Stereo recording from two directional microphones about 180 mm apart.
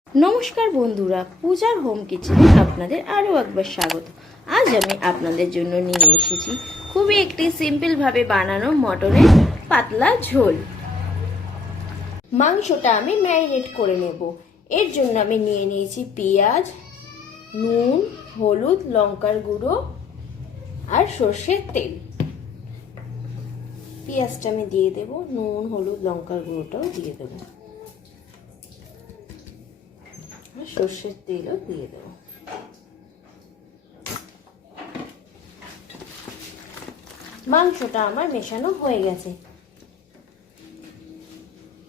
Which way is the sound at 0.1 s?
Centre (ahead or behind).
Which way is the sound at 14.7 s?
45° left (ahead or behind).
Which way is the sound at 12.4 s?
40° left (ahead or behind).